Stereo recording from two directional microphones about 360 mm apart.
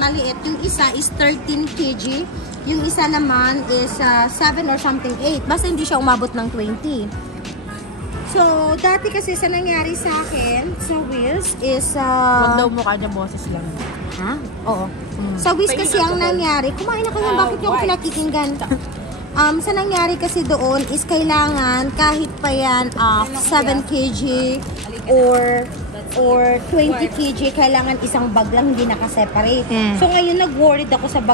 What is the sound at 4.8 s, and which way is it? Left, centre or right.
A woman's voice, centre.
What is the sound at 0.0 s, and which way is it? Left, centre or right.
A woman's voice, left.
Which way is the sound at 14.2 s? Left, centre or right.
Centre.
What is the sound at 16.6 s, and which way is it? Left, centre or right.
Speech, centre.